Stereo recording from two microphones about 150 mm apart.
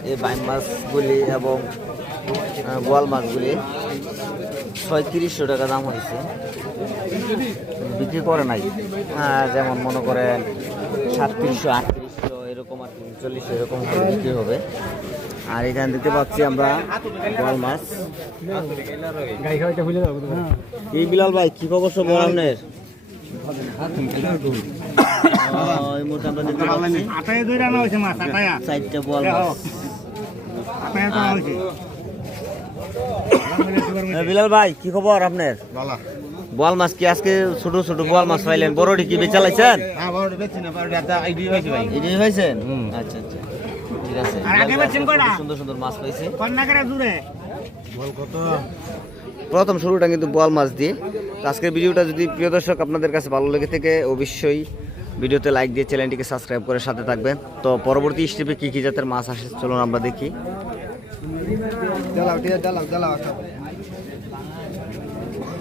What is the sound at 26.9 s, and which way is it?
A man's voice, 10° right (ahead or behind).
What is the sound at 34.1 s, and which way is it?
A man's voice, 5° right (ahead or behind).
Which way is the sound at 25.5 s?
10° left (ahead or behind).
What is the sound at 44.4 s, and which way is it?
Speech, 25° right (ahead or behind).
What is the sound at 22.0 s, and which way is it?
A man's voice, 5° left (ahead or behind).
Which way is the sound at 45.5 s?
Centre (ahead or behind).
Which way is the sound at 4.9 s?
5° right (ahead or behind).